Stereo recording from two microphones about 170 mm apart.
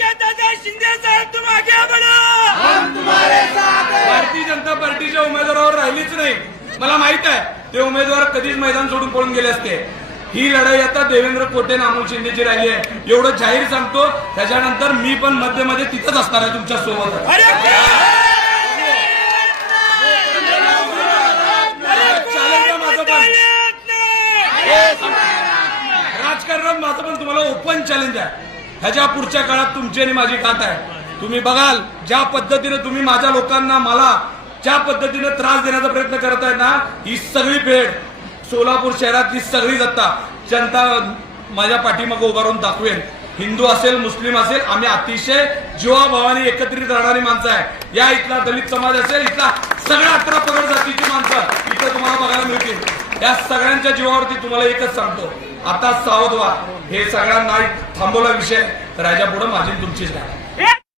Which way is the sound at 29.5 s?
5° right (ahead or behind).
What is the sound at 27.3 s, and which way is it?
A man's voice, 5° right (ahead or behind).